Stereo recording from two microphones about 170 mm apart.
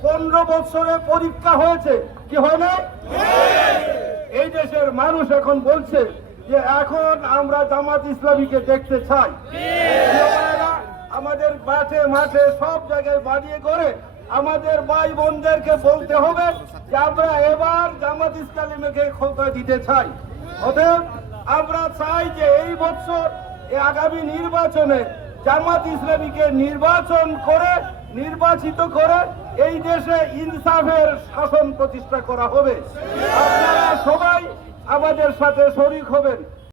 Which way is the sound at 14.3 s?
25° right (ahead or behind).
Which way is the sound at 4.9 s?
30° right (ahead or behind).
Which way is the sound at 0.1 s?
25° right (ahead or behind).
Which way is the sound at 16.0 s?
25° right (ahead or behind).